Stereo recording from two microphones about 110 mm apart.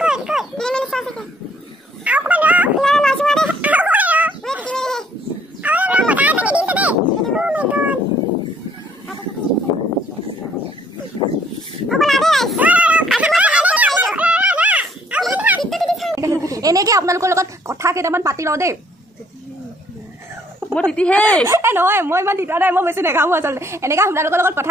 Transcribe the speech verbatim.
Good, good. Bili mo ng sausage. Ako ba na? Wala na, suwari. Ako ba na? Wait, di mo. Ako na, magkakatang ibig sabihin. Oh my God. এনেকে আপোনালোকৰ লগত কথা কেইটামান পাতি লওঁ দেই মই তিতি হে নহয় মই ইমান তিতা নাই মই বেছি নেখাওঁ আচলতে এনেকে আপোনালোকৰ লগত কথা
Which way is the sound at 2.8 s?
5° left (ahead or behind).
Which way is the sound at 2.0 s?
15° right (ahead or behind).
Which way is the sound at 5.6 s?
15° right (ahead or behind).